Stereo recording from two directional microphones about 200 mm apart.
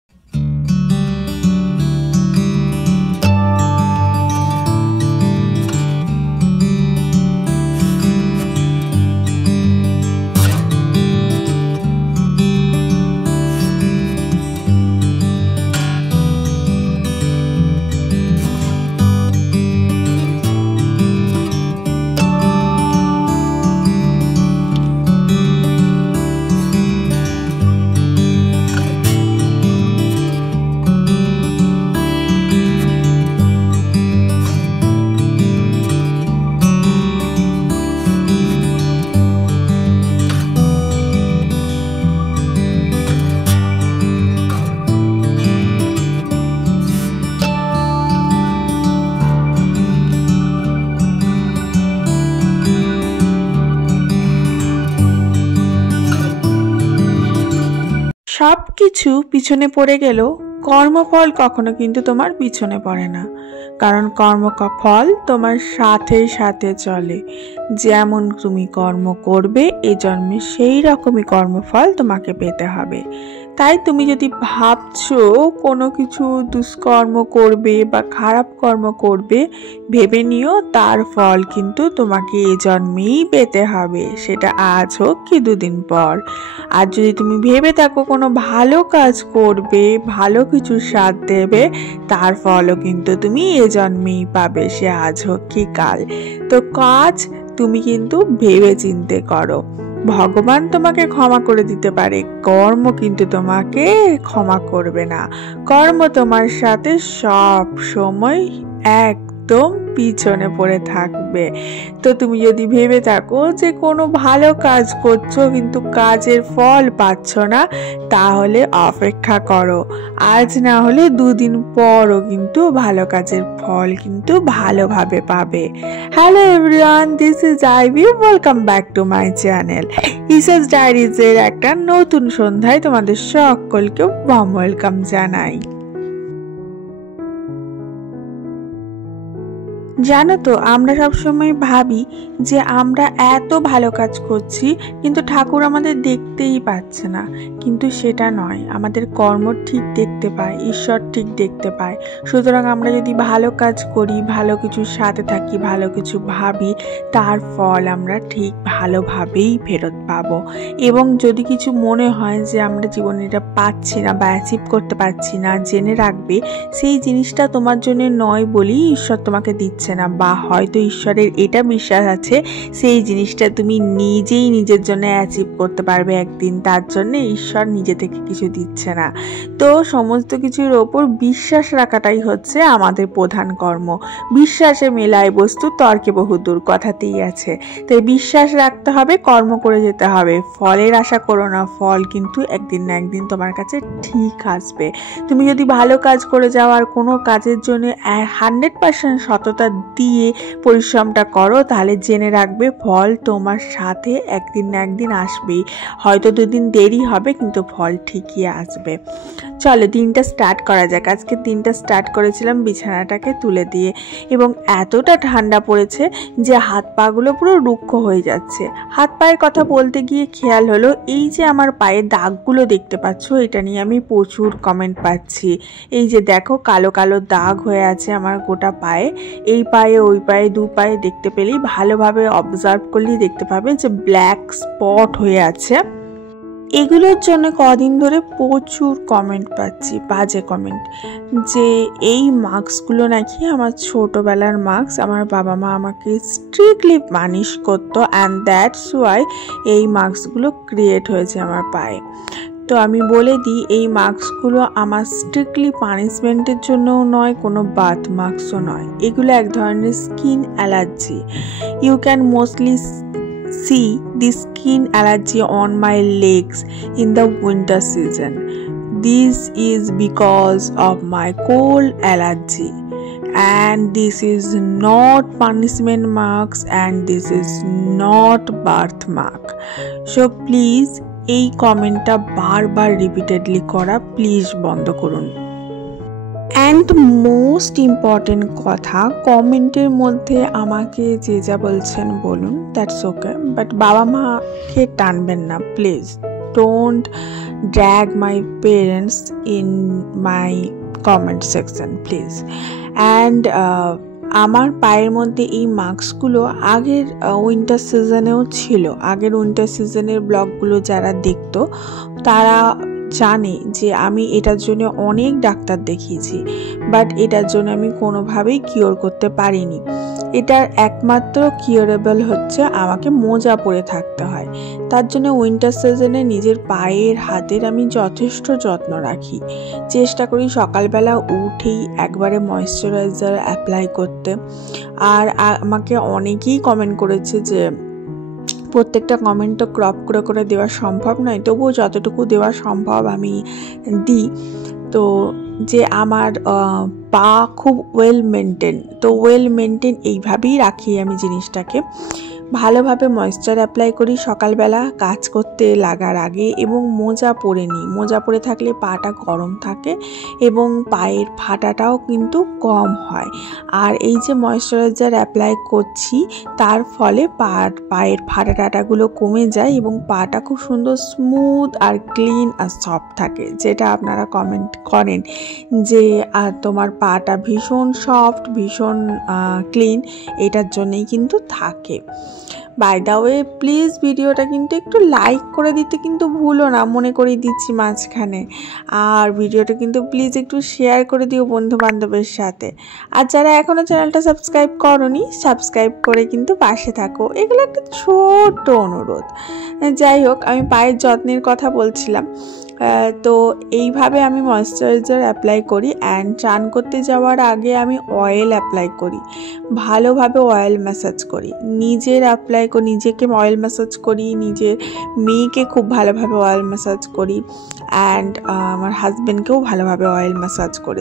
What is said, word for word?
সবকিছু পিছনে পড়ে গেল, কর্মফল কখনো কিন্তু তোমার পিছনে পড়ে না, কারণ কর্মফল তোমার সাথে সাথে চলে। যেমন তুমি কর্ম করবে এই জন্মে সেই রকমই কর্মফল তোমাকে পেতে হবে। তাই তুমি যদি ভাবছো কোনো কিছু দুষ্কর্ম করবে বা খারাপ কর্ম করবে, ভেবে নিও তার ফল কিন্তু তোমাকে এই জন্মেই পেতে হবে, সেটা আজ হোক কি দুদিন পর। আর যদি তুমি ভেবে থাকো কোনো ভালো কাজ করবে, ভালো কিছু সাথ দেবে, তার ফলও কিন্তু তুমি এই জন্মেই পাবে, সে আজ হোক কি কাল। তো কাজ তুমি কিন্তু ভেবে চিন্তে করো। ভগবান তোমাকে ক্ষমা করে দিতে পারে, কর্ম কিন্তু তোমাকে ক্ষমা করবে না। কর্ম তোমার সাথে সব সময় একদম পিছনে পড়ে থাকবে। তো তুমি যদি ভেবে থাকো যে কোনো ভালো কাজ করছো কিন্তু কাজের ফল পাচ্ছ না, তাহলে অপেক্ষা করো, আজ না হলে দুদিন পরও কিন্তু ভালো কাজের ফল কিন্তু ভালোভাবে পাবে। Hello everyone, this is ivy, welcome back to my channel ইসাস diaries এর একটা নতুন সন্ধ্যায় তোমাদের সকলকে ওয়ার্ম ওয়েলকাম জানাই। জানো তো, আমরা সবসময় ভাবি যে আমরা এত ভালো কাজ করছি কিন্তু ঠাকুর আমাদের দেখতেই পাচ্ছে না, কিন্তু সেটা নয়, আমাদের কর্ম ঠিক দেখতে পায়, ঈশ্বর ঠিক দেখতে পায়। সুতরাং আমরা যদি ভালো কাজ করি, ভালো কিছুর সাথে থাকি, ভালো কিছু ভাবি, তার ফল আমরা ঠিক ভালোভাবেই ফেরত পাবো। এবং যদি কিছু মনে হয় যে আমরা জীবনে এটা পাচ্ছি না বা অ্যাচিভ করতে পারছি না, জেনে রাখবে সেই জিনিসটা তোমার জন্য নয় বলেই ঈশ্বর তোমাকে দিচ্ছে না, বা হয়তো ঈশ্বরের এটা বিশ্বাস আছে সেই জিনিসটা তুমি নিজেই নিজের জন্য অ্যাচিভ করতে পারবে একদিন, তার জন্য ঈশ্বর নিজে থেকে কিছু দিচ্ছে না। তো সমস্ত কিছুর ওপর বিশ্বাস রাখাটাই হচ্ছে আমাদের প্রধান কর্ম। বিশ্বাসে মেলায় বস্তু তর্কে বহুদূর, কথাতেই আছে। তাই বিশ্বাস রাখতে হবে, কর্ম করে যেতে হবে। ফলের আশা করো না, ফল কিন্তু একদিন না একদিন তোমার কাছে ঠিক আসবে। তুমি যদি ভালো কাজ করে যাও আর কোনো কাজের জন্য হান্ড্রেড পার্সেন্ট সততা দিয়ে পরিশ্রমটা করো, তাহলে জেনে রাখবে ফল তোমার সাথে একদিন না একদিন আসবেই। হয়তো দুদিন দেরি হবে কিন্তু ফল ঠিকই আসবে। চলো দিনটা স্টার্ট করা যাক। আজকে দিনটা স্টার্ট করেছিলাম বিছানাটাকে তুলে দিয়ে, এবং এতটা ঠান্ডা পড়েছে যে হাত পাগুলো পুরো রুক্ষ হয়ে যাচ্ছে। হাত পায়ের কথা বলতে গিয়ে খেয়াল হলো এই যে আমার পায়ে দাগগুলো দেখতে পাচ্ছ, এটা নিয়ে আমি প্রচুর কমেন্ট পাচ্ছি। এই যে দেখো কালো কালো দাগ হয়ে আছে আমার গোটা পায়ে, এই পায়ে ওই পায়ে দু পায়ে দেখতে পেলেই ভালোভাবে অবজার্ভ করলেই দেখতে পাবে যে ব্ল্যাক স্পট হয়ে আছে। এগুলোর জন্য কদিন ধরে প্রচুর কমেন্ট পাচ্ছি, বাজে কমেন্ট, যে এই মাস্কগুলো নাকি আমার ছোটোবেলার মাস্ক, আমার বাবা মা আমাকে স্ট্রিক্টলি পানিশ করতো অ্যান্ড দ্যাটস ওয়াই এই মাস্কগুলো ক্রিয়েট হয়েছে আমার পায়ে। তো আমি বলে দিই এই মাস্কগুলো আমার স্ট্রিক্টলি পানিশমেন্টের জন্যও নয়, কোনো বাথ মাস্কও নয়, এগুলো এক ধরনের skin allergy. You can mostly see the skin allergy on my legs in the winter season. This is because of my cold allergy, and this is not punishment marks and this is not birth mark. So please এই কমেন্টটা বারবার repeatedly করা please বন্ধ করুন। And most important কথা, কমেন্টের মধ্যে আমাকে যে যা বলছেন বলুন, দ্যাটস ওকে, বাট বাবা মাকে টানবেন না please. Don't drag my parents in my comment section please. And আমার পায়ের মধ্যে এই মাস্কগুলো আগের উইন্টার সিজনেও ছিল। আগের উইন্টার সিজনের ব্লগগুলো যারা দেখতো তারা জানে যে আমি এটার জন্য অনেক ডাক্তার দেখিয়েছি, বাট এটার জন্য আমি কোনোভাবেই কিওর করতে পারিনি। এটার একমাত্র কিওরেবল হচ্ছে আমাকে মোজা পরে থাকতে হয়। তার জন্য উইন্টার সিজনে নিজের পায়ের হাতের আমি যথেষ্ট যত্ন রাখি, চেষ্টা করি সকালবেলা উঠেই একবারে ময়েশ্চারাইজার অ্যাপ্লাই করতে। আর আমাকে অনেকেই কমেন্ট করেছে যে প্রত্যেকটা কমেন্ট তো ক্রপ করে করে দেওয়া সম্ভব নয়, তবুও যতটুকু দেওয়া সম্ভব আমি দিই। তো যে আমার পা খুব ওয়েল মেনটেন, তো ওয়েল মেনটেন এইভাবেই রাখি আমি জিনিসটাকে। ভালোভাবে ময়েশ্চার অ্যাপ্লাই করি সকালবেলা কাজ করতে লাগার আগে, এবং মোজা পরে নিই। মোজা পরে থাকলে পাটা গরম থাকে এবং পায়ের ফাটাটাও কিন্তু কম হয়। আর এই যে ময়েশ্চারাইজার অ্যাপ্লাই করছি তার ফলে পা পায়ের ফাটা টাটাগুলো কমে যায় এবং পাটা খুব সুন্দর স্মুথ আর ক্লিন আর সফট থাকে। যেটা আপনারা কমেন্ট করেন যে তোমার পাটা ভীষণ সফট, ভীষণ ক্লিন, এটার জন্যই কিন্তু থাকে। বাই দ্য ওয়ে প্লিজ ভিডিওটা কিন্তু একটু লাইক করে দিতে কিন্তু ভুলো না, মনে করিয়ে দিচ্ছি মাঝখানে। আর ভিডিওটা কিন্তু প্লিজ একটু শেয়ার করে দিও বন্ধু বান্ধবের সাথে। আর যারা এখনও চ্যানেলটা সাবস্ক্রাইব করোনি, সাবস্ক্রাইব করে কিন্তু পাশে থাকো, এগুলো একটা ছোট্ট অনুরোধ। যাই হোক, আমি পায়ের যত্নের কথা বলছিলাম। তো এইভাবে আমি ময়েশ্চারাইজার অ্যাপ্লাই করি, অ্যান্ড চান করতে যাওয়ার আগে আমি অয়েল অ্যাপ্লাই করি, ভালোভাবে অয়েল ম্যাসাজ করি, নিজের অ্যাপ্লাই করি, নিজেকে অয়েল ম্যাসাজ করি, নিজের মেয়েকে খুব ভালোভাবে অয়েল ম্যাসাজ করি, অ্যান্ড আমার হাজব্যান্ডকেও ভালোভাবে অয়েল ম্যাসাজ করি।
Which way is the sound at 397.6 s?
30° right (ahead or behind).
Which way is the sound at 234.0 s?
25° right (ahead or behind).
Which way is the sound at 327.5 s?
30° right (ahead or behind).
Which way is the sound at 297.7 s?
40° right (ahead or behind).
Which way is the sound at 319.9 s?
30° right (ahead or behind).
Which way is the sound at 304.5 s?
30° right (ahead or behind).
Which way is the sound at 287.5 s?
40° right (ahead or behind).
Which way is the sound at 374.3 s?
30° right (ahead or behind).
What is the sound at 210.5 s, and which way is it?
A woman's voice, 25° right (ahead or behind).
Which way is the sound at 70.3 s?
30° right (ahead or behind).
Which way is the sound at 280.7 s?
30° right (ahead or behind).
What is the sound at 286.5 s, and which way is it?
Speech, 55° right (ahead or behind).